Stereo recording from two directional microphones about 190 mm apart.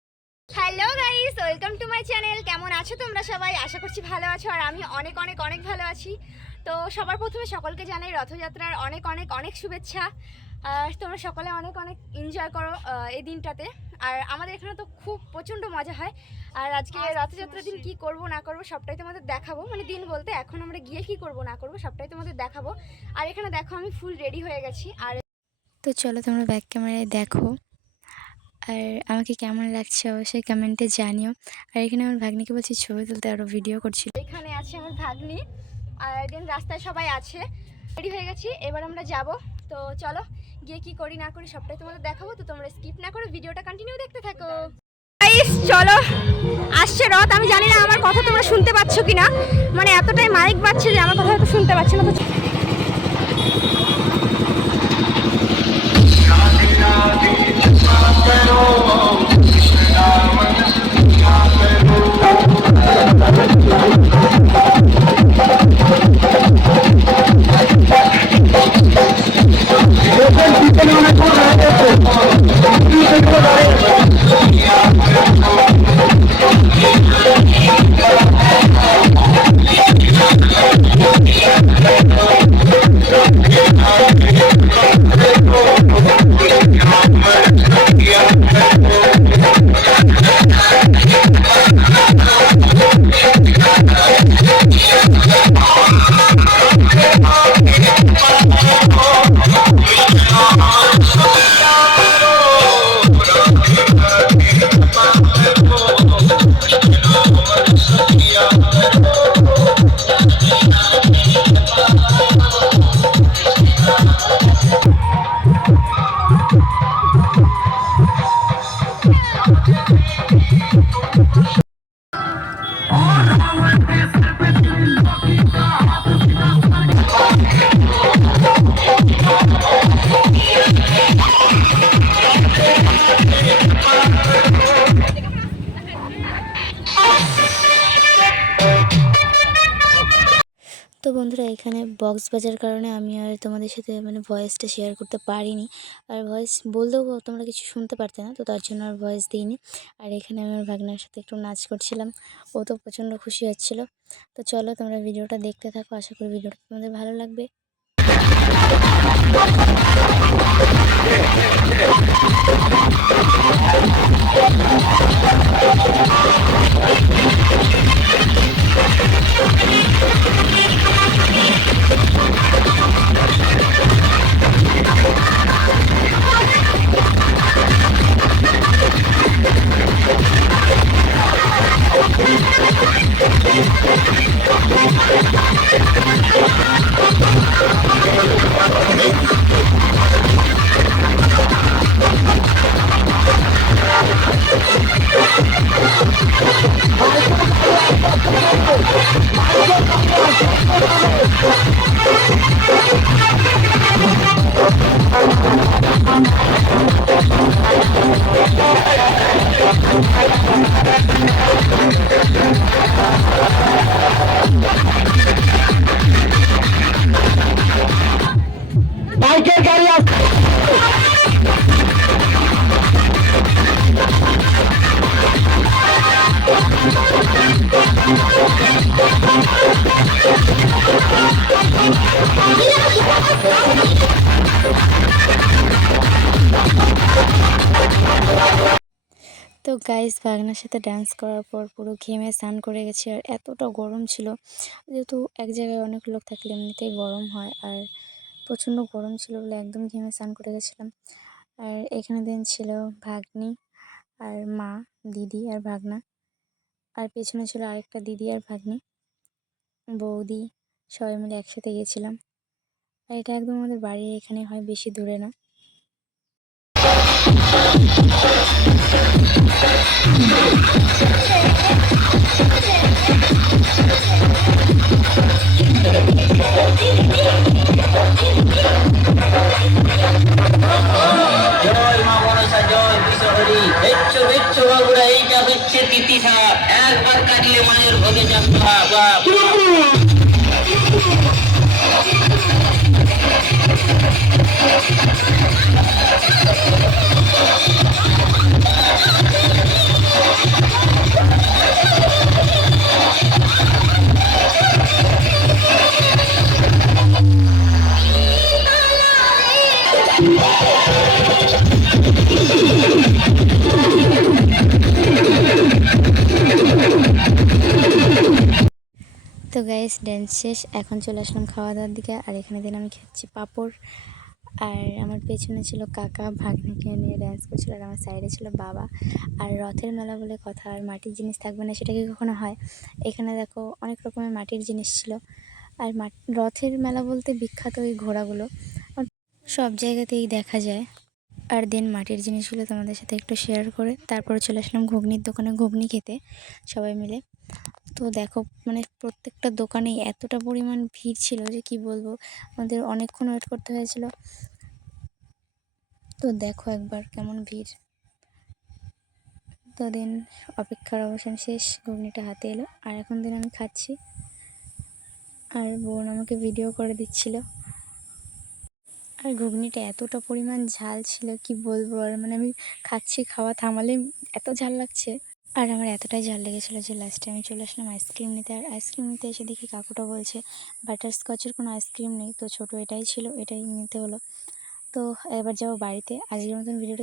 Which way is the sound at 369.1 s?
25° right (ahead or behind).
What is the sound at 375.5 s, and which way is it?
A woman's voice, 45° right (ahead or behind).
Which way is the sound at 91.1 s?
55° right (ahead or behind).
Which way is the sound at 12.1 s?
5° left (ahead or behind).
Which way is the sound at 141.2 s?
40° right (ahead or behind).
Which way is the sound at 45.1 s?
5° right (ahead or behind).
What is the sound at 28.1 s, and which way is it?
Speech, 50° right (ahead or behind).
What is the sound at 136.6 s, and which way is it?
Music, 25° right (ahead or behind).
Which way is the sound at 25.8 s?
55° right (ahead or behind).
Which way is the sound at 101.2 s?
30° right (ahead or behind).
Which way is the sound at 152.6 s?
30° right (ahead or behind).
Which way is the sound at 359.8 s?
25° right (ahead or behind).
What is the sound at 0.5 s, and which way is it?
A woman's voice, centre (ahead or behind).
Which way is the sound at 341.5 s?
50° right (ahead or behind).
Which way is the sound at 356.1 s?
25° right (ahead or behind).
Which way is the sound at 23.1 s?
Centre (ahead or behind).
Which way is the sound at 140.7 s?
40° right (ahead or behind).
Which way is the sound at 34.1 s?
5° left (ahead or behind).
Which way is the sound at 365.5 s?
25° right (ahead or behind).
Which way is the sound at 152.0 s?
15° right (ahead or behind).